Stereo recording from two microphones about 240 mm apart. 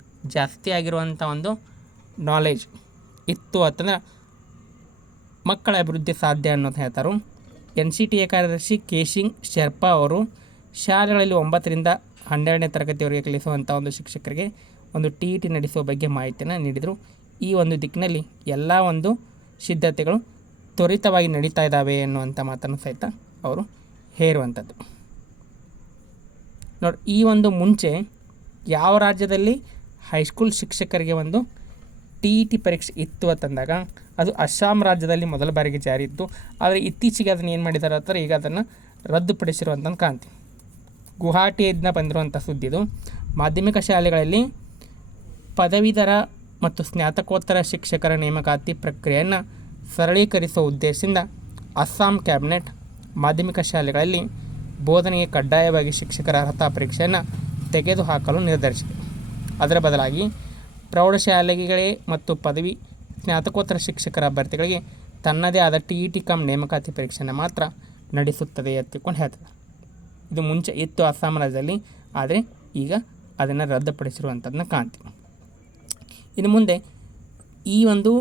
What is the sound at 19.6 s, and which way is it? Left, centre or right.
Speech, centre.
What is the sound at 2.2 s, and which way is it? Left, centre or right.
Speech, centre.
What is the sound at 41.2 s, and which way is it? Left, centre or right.
Speech, centre.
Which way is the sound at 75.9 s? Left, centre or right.
Centre.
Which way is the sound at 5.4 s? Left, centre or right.
Centre.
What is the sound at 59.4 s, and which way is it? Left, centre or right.
Speech, centre.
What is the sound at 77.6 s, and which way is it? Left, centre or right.
Speech, centre.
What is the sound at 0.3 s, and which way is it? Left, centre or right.
Speech, centre.